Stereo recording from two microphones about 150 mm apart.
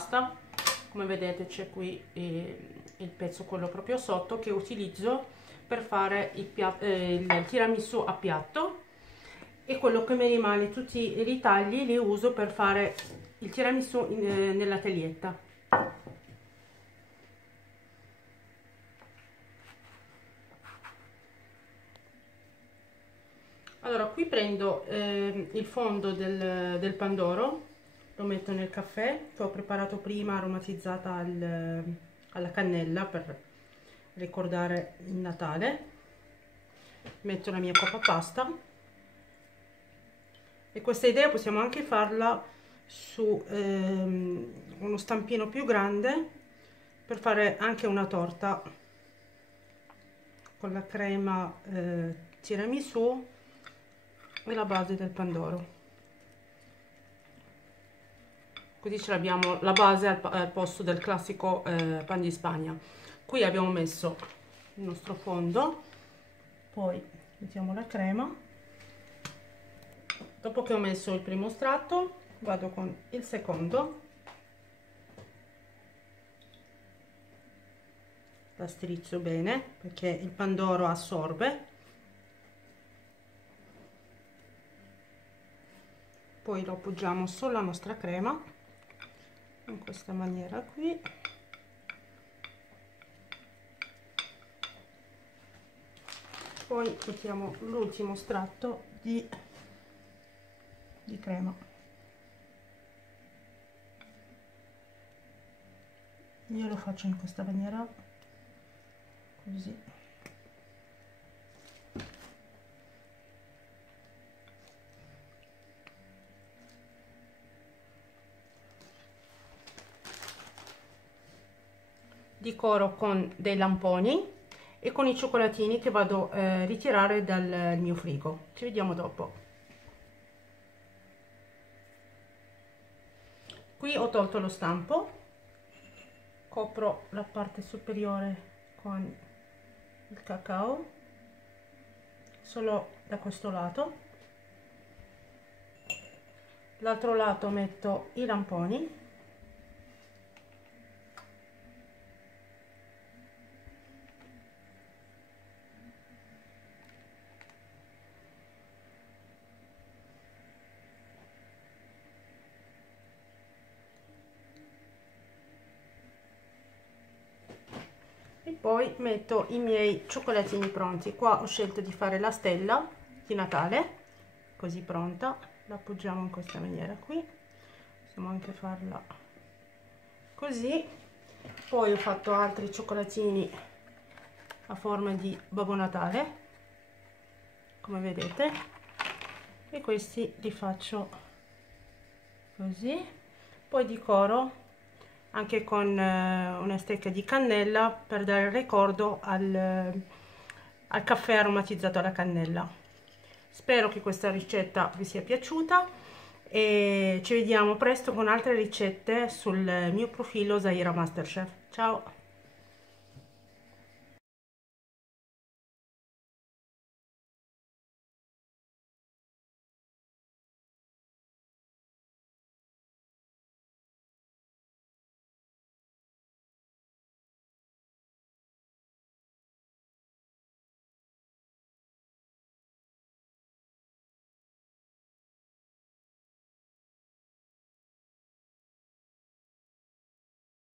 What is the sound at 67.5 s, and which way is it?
Speech, 5° left (ahead or behind).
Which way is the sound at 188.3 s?
10° right (ahead or behind).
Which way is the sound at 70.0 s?
5° left (ahead or behind).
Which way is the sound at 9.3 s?
10° right (ahead or behind).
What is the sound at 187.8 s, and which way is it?
Speech, 10° right (ahead or behind).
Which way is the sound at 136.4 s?
10° left (ahead or behind).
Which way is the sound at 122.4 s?
Centre (ahead or behind).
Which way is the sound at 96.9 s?
20° right (ahead or behind).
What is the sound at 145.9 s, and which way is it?
Clink, 35° left (ahead or behind).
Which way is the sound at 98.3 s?
Centre (ahead or behind).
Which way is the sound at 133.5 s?
10° left (ahead or behind).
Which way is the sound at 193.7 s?
10° left (ahead or behind).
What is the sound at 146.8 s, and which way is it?
Speech, 15° left (ahead or behind).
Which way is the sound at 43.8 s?
Centre (ahead or behind).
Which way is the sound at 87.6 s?
Centre (ahead or behind).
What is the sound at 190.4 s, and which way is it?
Speech, centre (ahead or behind).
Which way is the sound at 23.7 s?
10° left (ahead or behind).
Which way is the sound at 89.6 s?
Centre (ahead or behind).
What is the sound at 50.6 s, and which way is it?
Dishes, centre (ahead or behind).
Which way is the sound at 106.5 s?
5° right (ahead or behind).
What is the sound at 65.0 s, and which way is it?
Speech, 5° right (ahead or behind).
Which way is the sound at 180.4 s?
5° right (ahead or behind).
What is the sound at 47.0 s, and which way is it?
Dishes, centre (ahead or behind).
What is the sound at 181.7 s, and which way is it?
Speech, 20° right (ahead or behind).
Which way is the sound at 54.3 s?
Centre (ahead or behind).